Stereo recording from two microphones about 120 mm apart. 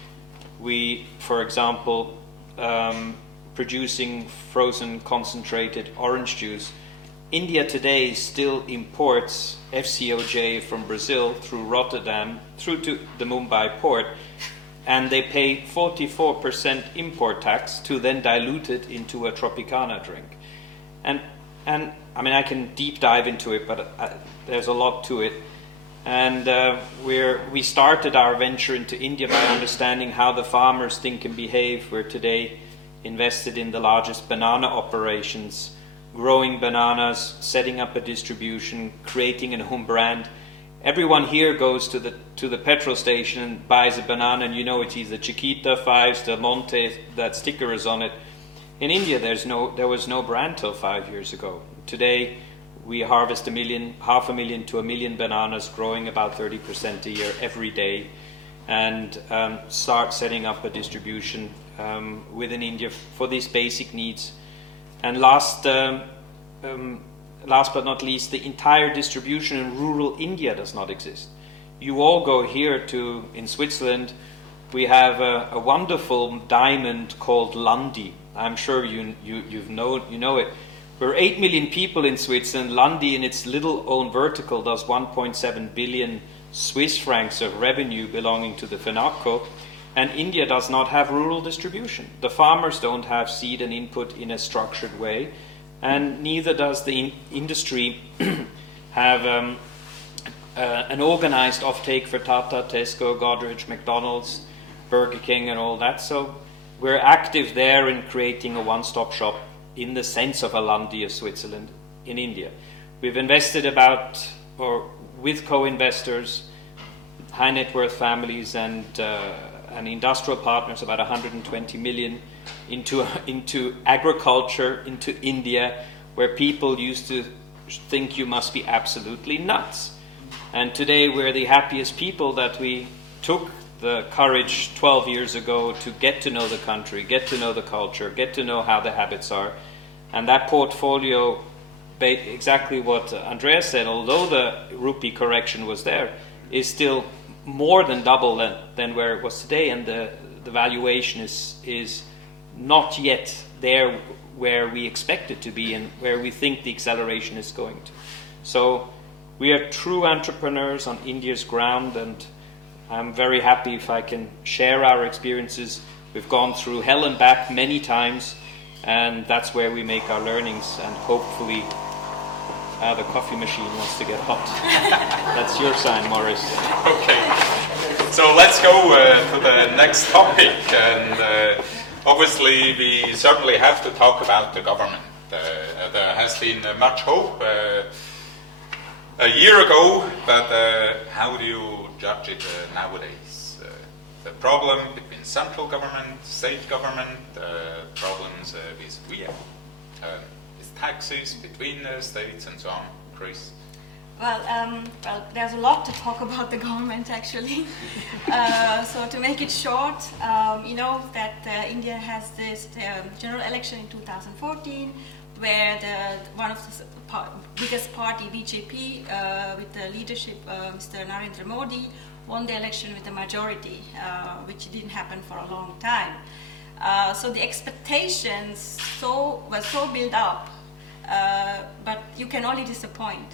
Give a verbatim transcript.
We, for example, um, producing frozen concentrated orange juice. India today still imports F C O J from Brazil through Rotterdam, through to the Mumbai port, and they pay forty-four percent import tax to then dilute it into a Tropicana drink. And, and I mean, I can deep dive into it, but I, there's a lot to it. And uh, we're, we started our venture into India by understanding how the farmers think and behave. We're today invested in the largest banana operations, growing bananas, setting up a distribution, creating a home brand. Everyone here goes to the to the petrol station and buys a banana, and you know it's either Chiquita, Fives, Del Monte, that sticker is on it. In India, there's no there was no brand till five years ago. Today, we harvest a million, half a million to a million bananas, growing about thirty percent a year every day, and um, start setting up a distribution um, within India for these basic needs. And last, um, um, last but not least, the entire distribution in rural India does not exist. You all go here to, in Switzerland, we have a, a wonderful diamond called Landi. I'm sure you, you, you've know, you know it. We're eight million people in Switzerland. Landi in its little own vertical does one point seven billion Swiss francs of revenue belonging to the FENACO. And India does not have rural distribution. The farmers don't have seed and input in a structured way, and neither does the in industry have um, uh, an organized offtake for Tata, Tesco, Godrej, McDonald's, Burger King and all that. So we're active there in creating a one-stop shop in the sense of a Landi of Switzerland in India. We've invested about, or with co-investors, high net worth families and uh, and industrial partners, about one hundred twenty million into into agriculture, into India, where people used to think you must be absolutely nuts. And today we're the happiest people that we took the courage twelve years ago to get to know the country, get to know the culture, get to know how the habits are. And that portfolio, exactly what Andreas said, although the rupee correction was there, is still more than double than, than where it was today, and the, the valuation is, is not yet there where we expect it to be and where we think the acceleration is going to. So we are true entrepreneurs on India's ground, and I'm very happy if I can share our experiences. We've gone through hell and back many times, and that's where we make our learnings, and hopefully Uh, the coffee machine wants to get hot. That's your sign, Morris. Okay. So let's go uh, to the next topic. And uh, obviously, we certainly have to talk about the government. Uh, there has been uh, much hope uh, a year ago, but uh, how do you judge it uh, nowadays? Uh, the problem between central government, state government, uh, problems uh, with V M. Uh, taxes between the states and so on. Chris? Well, um, well, there's a lot to talk about the government actually. uh, so to make it short, um, you know that uh, India has this um, general election in two thousand fourteen, where the one of the par biggest party, B J P, uh, with the leadership uh, Mister Narendra Modi, won the election with a majority, uh, which didn't happen for a long time. Uh, so the expectations so were so built up. Uh, but you can only disappoint.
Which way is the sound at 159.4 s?
70° left (ahead or behind).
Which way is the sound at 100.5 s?
75° left (ahead or behind).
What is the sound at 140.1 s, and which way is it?
Speech, 55° left (ahead or behind).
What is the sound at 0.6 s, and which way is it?
Speech, 70° left (ahead or behind).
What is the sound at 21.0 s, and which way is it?
Speech, 65° left (ahead or behind).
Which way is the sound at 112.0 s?
75° left (ahead or behind).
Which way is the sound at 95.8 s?
70° left (ahead or behind).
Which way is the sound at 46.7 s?
90° left.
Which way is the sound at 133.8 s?
80° left.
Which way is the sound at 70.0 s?
70° left (ahead or behind).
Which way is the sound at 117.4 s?
60° left (ahead or behind).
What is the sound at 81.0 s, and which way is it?
Speech, 80° left.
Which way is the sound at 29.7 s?
65° left (ahead or behind).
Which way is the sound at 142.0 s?
80° left.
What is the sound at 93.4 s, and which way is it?
Speech, 60° left (ahead or behind).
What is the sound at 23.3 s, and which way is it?
A man's voice, 65° left (ahead or behind).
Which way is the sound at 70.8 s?
60° left (ahead or behind).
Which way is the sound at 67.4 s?
65° left (ahead or behind).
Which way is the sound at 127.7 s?
60° left (ahead or behind).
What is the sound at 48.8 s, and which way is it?
A man's voice, 60° left (ahead or behind).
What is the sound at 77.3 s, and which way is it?
Speech, 70° left (ahead or behind).